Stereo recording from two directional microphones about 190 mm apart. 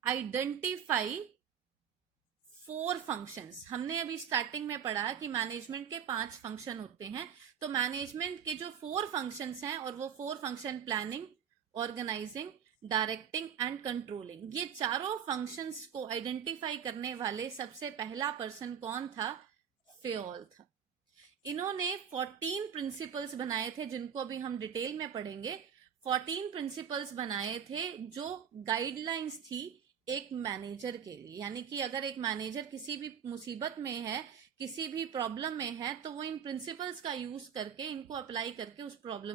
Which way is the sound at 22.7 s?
20° right (ahead or behind).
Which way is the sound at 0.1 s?
10° right (ahead or behind).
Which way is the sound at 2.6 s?
10° right (ahead or behind).